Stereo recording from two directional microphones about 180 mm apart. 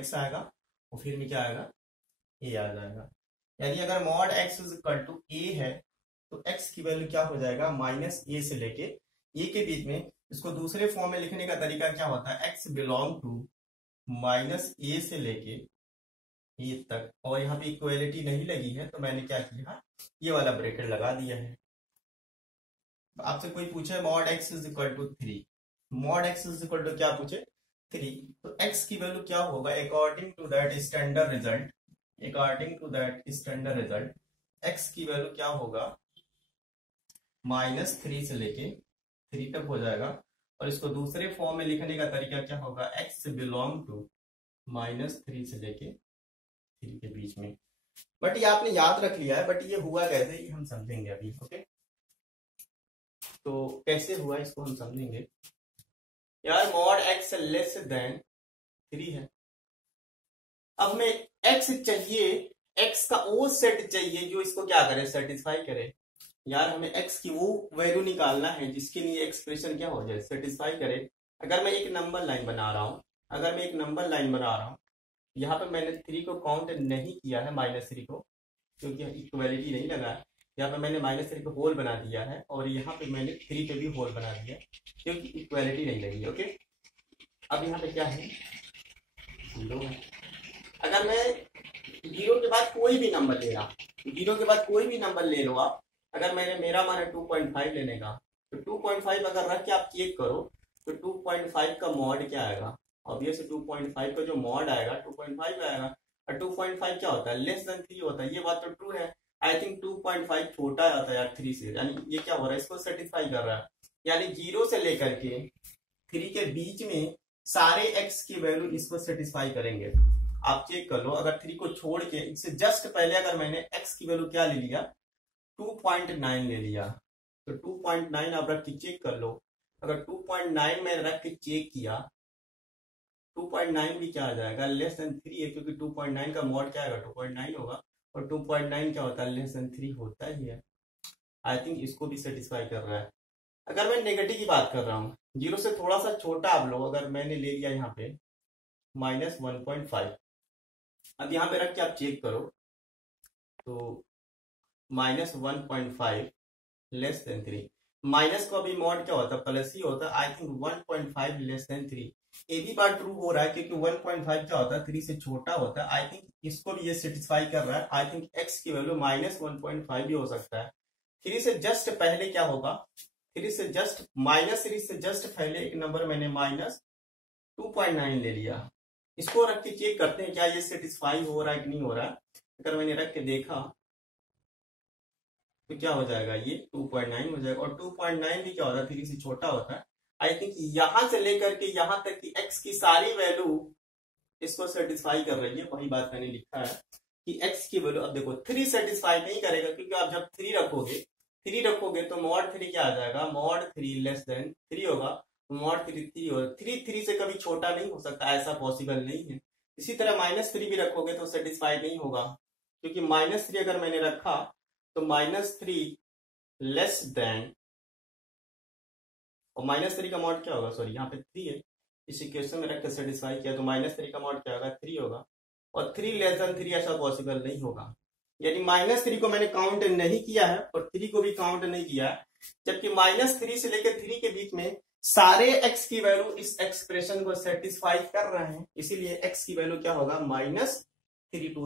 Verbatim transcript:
X आएगा और फिर में क्या आएगा, ए आ जाएगा। यानी अगर mod x is equal to ए है तो एक्स की वैल्यू क्या हो जाएगा, माइनस ए से लेके ए के बीच में। इसको दूसरे फॉर्म में लिखने का तरीका क्या होता है, एक्स बिलोंग टू माइनस ए से लेके ए तक, और यहाँ पे इक्वालिटी नहीं लगी है तो मैंने क्या किया, ये वाला ब्रैकेट लगा दिया है। तो आपसे कोई पूछे mod x is equal to three, mod x is equal to क्या पूछे, थ्री, तो एक्स की वैल्यू क्या होगा, according to that standard result, according to that standard result x की वैल्यू क्या होगा, माइनस थ्री से लेके थ्री तक हो जाएगा। और इसको दूसरे फॉर्म में लिखने का तरीका क्या होगा, x belong to minus three से लेके थ्री के बीच में। बट ये आपने याद रख लिया है, बट ये हुआ कैसे ये हम समझेंगे अभी। ओके, तो कैसे हुआ इसको हम समझेंगे। यार mod x less than three है, अब मैं एक्स चाहिए, एक्स का वो सेट चाहिए जो इसको क्या करे, सेटिस्फाई करे। यार हमें एक्स की वो वैल्यू निकालना है जिसके लिए एक्सप्रेशन क्या हो जाए, सेटिस्फाई करे। अगर मैं एक नंबर लाइन बना रहा हूं, अगर मैं एक नंबर लाइन बना रहा हूं, यहाँ पे मैंने थ्री को काउंट नहीं किया है, माइनस थ्री को, क्योंकि इक्वालिटी नहीं लगा है। यहाँ पे मैंने माइनस थ्री को होल बना दिया है और यहाँ पे मैंने थ्री पे भी होल बना दिया क्योंकि इक्वालिटी नहीं लगी। ओके, अब यहाँ पे क्या है, जीरो है। अगर मैं जीरो के बाद कोई भी नंबर ले रहा, जीरो के बाद कोई भी नंबर ले लो आप, अगर मैंने मेरा मान है टू पॉइंट फाइव लेने का, तो टू पॉइंट फाइव अगर रख के आप चेक करो तो टू पॉइंट फाइव का मॉड क्या आएगा, ऑब्वियसली टू पॉइंट फाइव का जो मॉड आएगा टू पॉइंट फाइव आएगा। और टू पॉइंट फाइव क्या होता है, लेस देन थ्री होता है। ये बात तो ट्रू है। I think two point five छोटा आता है यार थ्री से, यानी ये क्या हो रहा है, इसको सेटिस्फाई कर रहा है। यानी जीरो से लेकर के थ्री के बीच में सारे एक्स की वैल्यू इसको सेटिस्फाई करेंगे। आप चेक कर लो, अगर थ्री को छोड़ के इससे जस्ट पहले अगर मैंने एक्स की वैल्यू क्या ले लिया, टू पॉइंट नाइन ले लिया, तो टू पॉइंट नाइन आप रख के चेक कर लो। अगर टू पॉइंट नाइन में रख के चेक किया, टू पॉइंट नाइन भी क्या आ जाएगा, लेस देन थ्री है, क्योंकि टू पॉइंट नाइन का मॉड क्या आएगा, टू पॉइंट नाइन होगा। और टू पॉइंट नाइन क्या होता है, लेस देन थ्री होता ही है। आई थिंक इसको भी सेटिस्फाई कर रहा है। अगर मैं नेगेटिव की बात कर रहा हूँ, जीरो से थोड़ा सा छोटा आप लो, अगर मैंने ले लिया यहाँ पे माइनस वन पॉइंट फाइव, अब यहाँ पे रख के आप चेक करो तो minus one point five less than three, minus को अभी मॉड क्या होता है, प्लस ही होता है। I think one point five less than three, ये भी बात ट्रू हो रहा है क्योंकि वन पॉइंट फाइव क्या होता है, थ्री से छोटा होता है। आई थिंक इसको भी ये सेटिस्फाई कर रहा है। आई थिंक एक्स की value minus one point five भी हो सकता है। थ्री से जस्ट पहले क्या होगा, थ्री से जस्ट माइनस थ्री से जस्ट पहले एक नंबर मैंने माइनस टू पॉइंट नाइन ले लिया। इसको रख के चेक करते हैं क्या ये सेटिस्फाई हो रहा है कि नहीं हो रहा है। अगर मैंने रख के देखा तो क्या हो जाएगा, ये टू पॉइंट नाइन हो जाएगा। और टू पॉइंट नाइन भी क्या होता है, थ्री से छोटा होता है। आई थिंक यहां से लेकर के यहां तक की एक्स की सारी वैल्यू इसको सेटिस्फाई कर रही है। वही बात मैंने लिखा है कि एक्स की वैल्यू, अब देखो थ्री सेटिस्फाई नहीं करेगा क्योंकि आप जब थ्री रखोगे थ्री रखोगे तो मॉड थ्री क्या आ जाएगा, mod three less than three होगा, मॉड थ्री थ्री होगा। थ्री थ्री से कभी छोटा नहीं हो सकता, ऐसा पॉसिबल नहीं है। इसी तरह माइनस थ्री भी रखोगे तो सेटिस्फाई नहीं होगा क्योंकि माइनस थ्री अगर मैंने रखा तो माइनस थ्री लेस देन, और माइनस थ्री का मॉड क्या होगा, सॉरी यहाँ पे थ्री है, इस इक्वेशन में रख के सेटिस्फाई किया तो माइनस थ्री का मॉड क्या होगा, थ्री होगा। और थ्री लेस देन थ्री ऐसा पॉसिबल नहीं होगा। यानी माइनस थ्री को मैंने काउंट नहीं किया है और थ्री को भी काउंट नहीं किया है, जबकि माइनस थ्री से लेकर थ्री के बीच में सारे एक्स की वैल्यू इस एक्सप्रेशन को सेटिस्फाई कर रहे हैं। इसीलिए एक्स की वैल्यू क्या होगा, माइनस थ्री टू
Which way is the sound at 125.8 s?
15° left (ahead or behind).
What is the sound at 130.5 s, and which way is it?
Speech, 10° left (ahead or behind).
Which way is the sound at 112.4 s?
15° left (ahead or behind).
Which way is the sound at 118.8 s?
15° left (ahead or behind).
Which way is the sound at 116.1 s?
15° left (ahead or behind).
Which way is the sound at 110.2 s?
15° left (ahead or behind).